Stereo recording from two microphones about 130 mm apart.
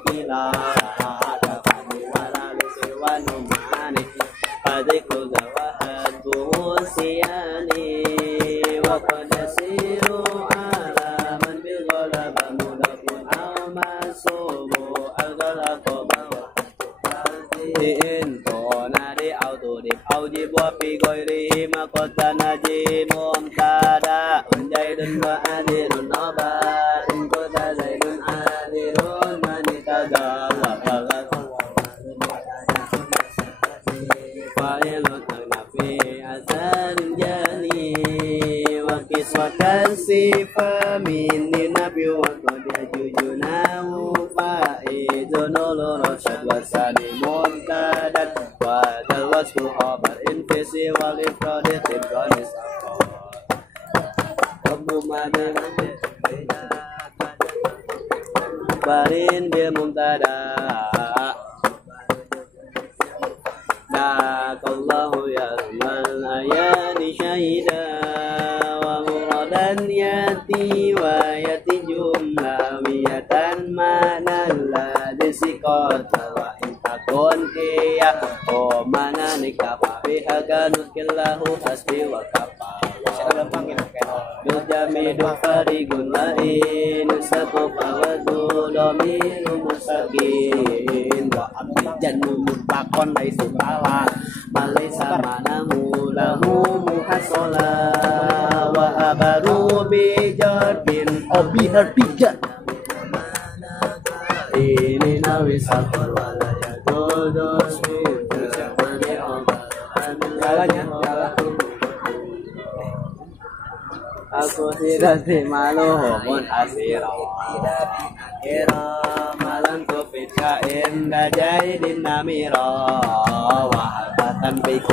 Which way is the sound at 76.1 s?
10° left (ahead or behind).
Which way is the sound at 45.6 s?
15° right (ahead or behind).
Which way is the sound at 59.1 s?
20° right (ahead or behind).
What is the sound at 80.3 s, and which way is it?
Mantra, 15° right (ahead or behind).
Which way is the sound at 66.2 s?
15° right (ahead or behind).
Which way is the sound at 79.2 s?
20° right (ahead or behind).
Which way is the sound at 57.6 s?
10° left (ahead or behind).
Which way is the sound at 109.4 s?
10° left (ahead or behind).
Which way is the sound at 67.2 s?
10° right (ahead or behind).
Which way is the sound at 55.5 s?
10° left (ahead or behind).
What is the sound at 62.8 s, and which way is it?
Music, 10° left (ahead or behind).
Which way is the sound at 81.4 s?
10° left (ahead or behind).